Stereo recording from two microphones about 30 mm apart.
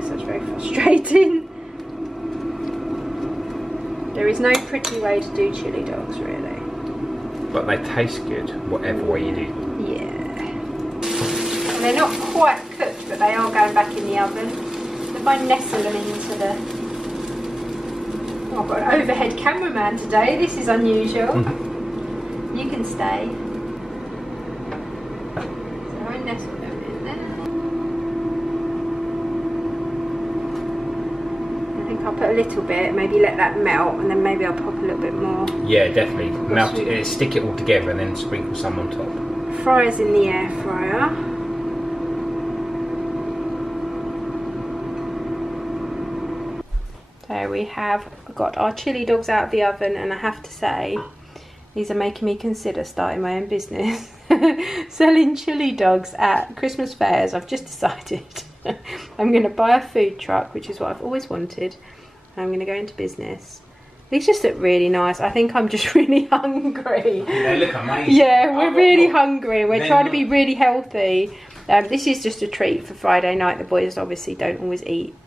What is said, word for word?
So it's very frustrating. There is no pretty way to do chili dogs, really. But they taste good, whatever way you do them. Yeah. And they're not quite cooked, but they are going back in the oven. If I nestle them into the... Oh, I've got an overhead cameraman today. This is unusual. Mm-hmm. You can stay. So I nestle them in there. I think I'll put a little bit, maybe let that melt, and then maybe I'll pop a little bit more. Yeah, definitely. Melt it, stick it all together and then sprinkle some on top. Fryers in the air fryer. So we have got our chili dogs out of the oven, and I have to say, these are making me consider starting my own business. Selling chili dogs at Christmas fairs. I've just decided I'm going to buy a food truck, which is what I've always wanted. I'm going to go into business. These just look really nice. I think I'm just really hungry. They look amazing. Yeah, we're really hungry. We're trying to be really healthy. Um, this is just a treat for Friday night. The boys obviously don't always eat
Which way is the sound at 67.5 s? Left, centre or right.
Centre.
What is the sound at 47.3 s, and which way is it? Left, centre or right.
Speech, centre.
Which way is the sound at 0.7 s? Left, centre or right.
Right.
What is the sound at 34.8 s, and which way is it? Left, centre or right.
A woman's voice, centre.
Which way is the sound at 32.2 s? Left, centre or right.
Right.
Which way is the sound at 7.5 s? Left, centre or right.
Centre.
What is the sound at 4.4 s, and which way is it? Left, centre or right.
Speech, centre.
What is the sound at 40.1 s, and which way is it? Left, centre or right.
A woman's voice, centre.